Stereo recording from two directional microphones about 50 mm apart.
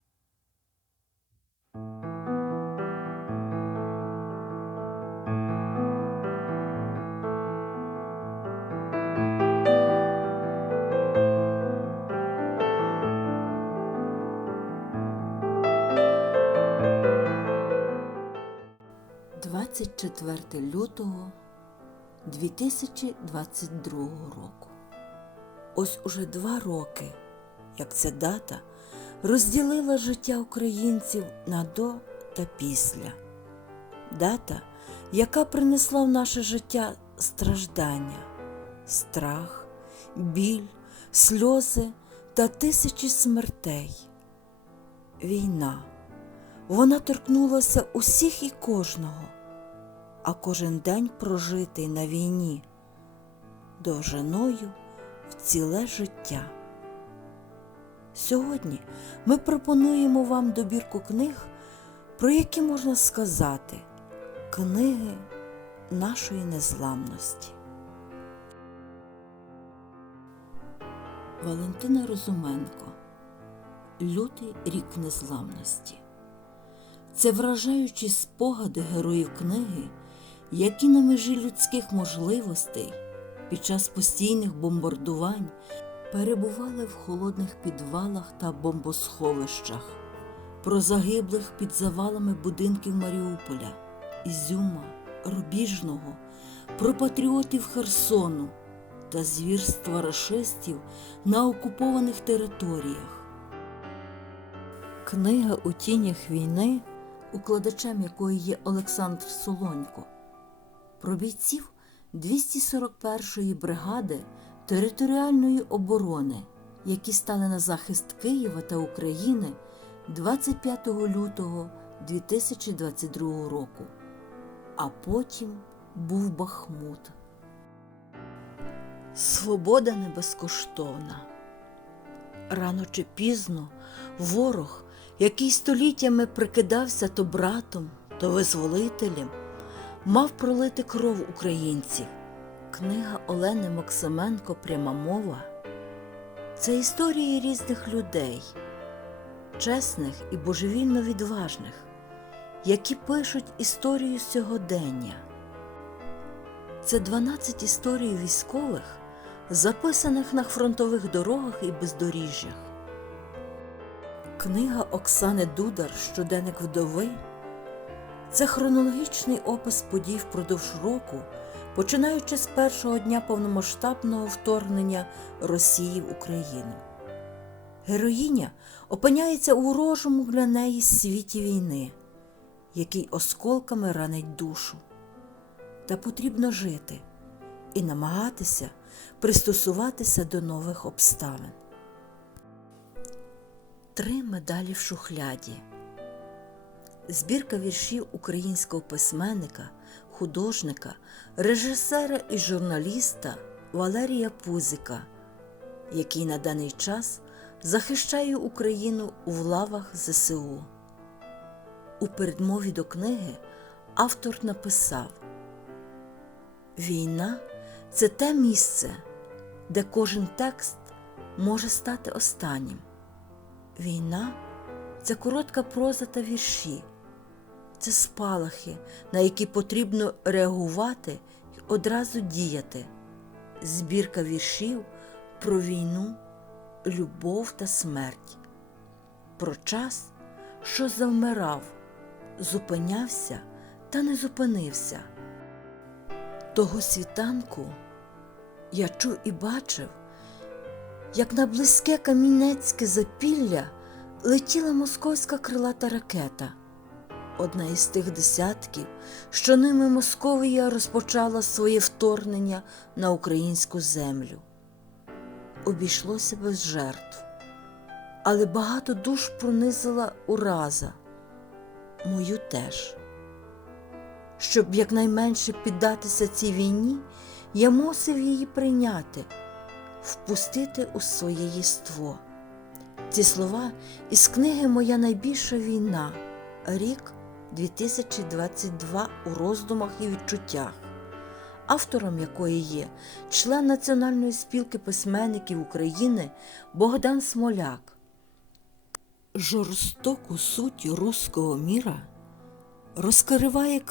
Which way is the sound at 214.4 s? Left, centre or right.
Left.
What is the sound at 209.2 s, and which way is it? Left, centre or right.
Speech, left.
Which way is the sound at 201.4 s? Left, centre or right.
Left.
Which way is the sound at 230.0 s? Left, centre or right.
Left.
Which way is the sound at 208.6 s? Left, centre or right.
Left.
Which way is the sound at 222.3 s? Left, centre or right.
Left.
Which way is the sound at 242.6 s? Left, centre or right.
Left.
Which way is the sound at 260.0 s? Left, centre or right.
Left.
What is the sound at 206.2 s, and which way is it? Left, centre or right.
Speech, left.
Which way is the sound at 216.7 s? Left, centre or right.
Left.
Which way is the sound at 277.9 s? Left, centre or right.
Left.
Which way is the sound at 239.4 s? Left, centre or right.
Left.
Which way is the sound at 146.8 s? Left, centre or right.
Left.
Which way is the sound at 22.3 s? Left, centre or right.
Left.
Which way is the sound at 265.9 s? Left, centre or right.
Left.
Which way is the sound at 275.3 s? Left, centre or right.
Left.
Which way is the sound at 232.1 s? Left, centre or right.
Left.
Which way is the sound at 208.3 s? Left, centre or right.
Left.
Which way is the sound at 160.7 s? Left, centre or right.
Left.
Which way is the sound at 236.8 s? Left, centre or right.
Left.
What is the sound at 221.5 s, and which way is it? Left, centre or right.
Speech, left.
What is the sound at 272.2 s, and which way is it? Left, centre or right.
Music, left.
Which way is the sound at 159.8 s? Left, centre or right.
Left.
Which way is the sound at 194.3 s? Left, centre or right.
Left.